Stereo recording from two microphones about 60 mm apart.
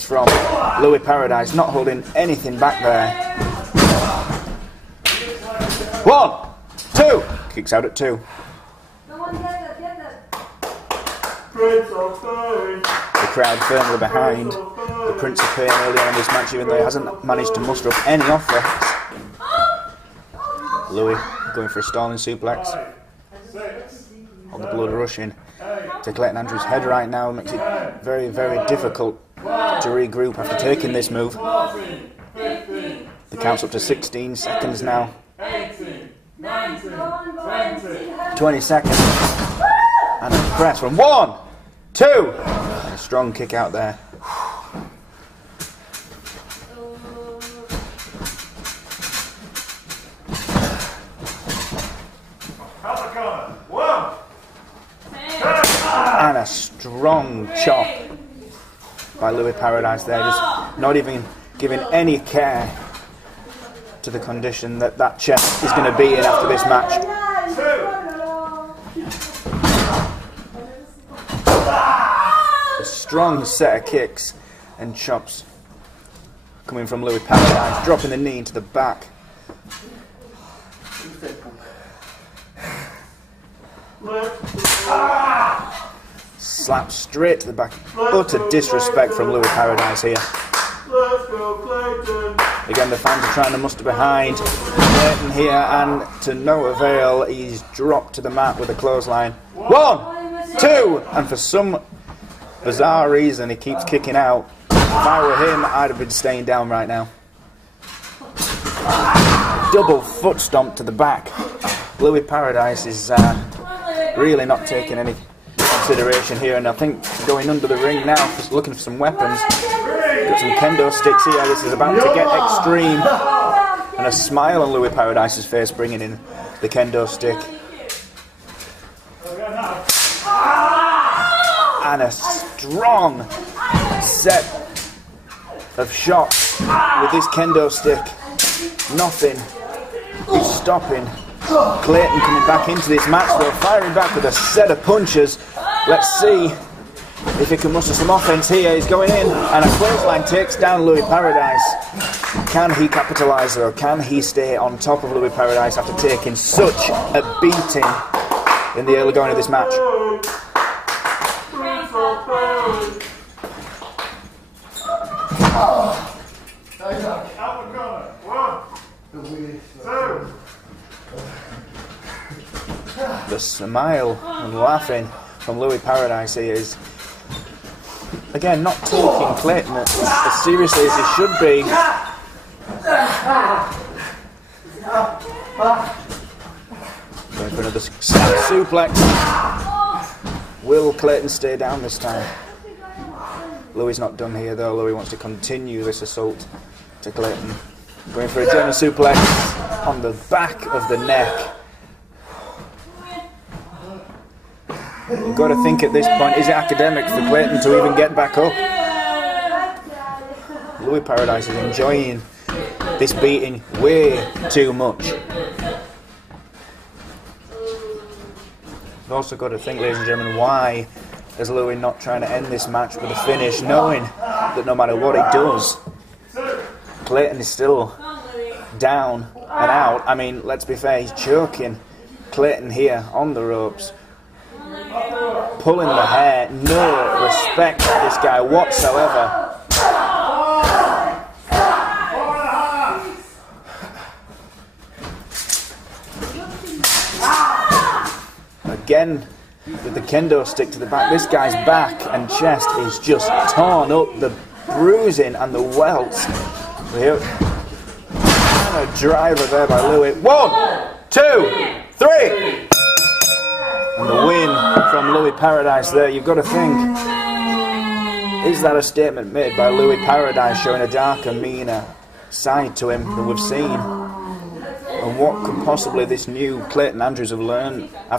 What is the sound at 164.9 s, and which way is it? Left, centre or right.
Slam, centre.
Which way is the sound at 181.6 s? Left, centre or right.
Centre.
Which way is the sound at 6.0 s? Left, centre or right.
Centre.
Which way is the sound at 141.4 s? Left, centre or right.
Centre.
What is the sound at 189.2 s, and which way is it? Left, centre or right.
Speech, centre.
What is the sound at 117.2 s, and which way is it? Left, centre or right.
Speech, left.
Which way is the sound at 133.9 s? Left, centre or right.
Left.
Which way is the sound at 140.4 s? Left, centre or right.
Left.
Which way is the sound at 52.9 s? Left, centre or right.
Centre.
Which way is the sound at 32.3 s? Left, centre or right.
Left.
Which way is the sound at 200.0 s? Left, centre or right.
Left.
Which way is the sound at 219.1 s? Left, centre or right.
Centre.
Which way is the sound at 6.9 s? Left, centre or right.
Left.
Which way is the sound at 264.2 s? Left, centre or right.
Centre.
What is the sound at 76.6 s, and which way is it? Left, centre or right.
A man's voice, centre.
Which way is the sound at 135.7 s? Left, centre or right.
Left.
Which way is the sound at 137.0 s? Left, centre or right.
Centre.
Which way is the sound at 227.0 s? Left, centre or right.
Centre.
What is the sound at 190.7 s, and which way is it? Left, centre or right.
Speech, left.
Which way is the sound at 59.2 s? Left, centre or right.
Centre.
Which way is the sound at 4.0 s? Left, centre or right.
Centre.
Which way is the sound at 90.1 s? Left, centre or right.
Left.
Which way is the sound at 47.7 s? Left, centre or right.
Centre.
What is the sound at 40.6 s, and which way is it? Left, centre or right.
A man's voice, centre.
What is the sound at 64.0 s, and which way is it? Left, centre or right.
A man's voice, centre.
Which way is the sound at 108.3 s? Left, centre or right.
Centre.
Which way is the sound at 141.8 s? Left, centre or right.
Centre.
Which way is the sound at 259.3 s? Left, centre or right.
Centre.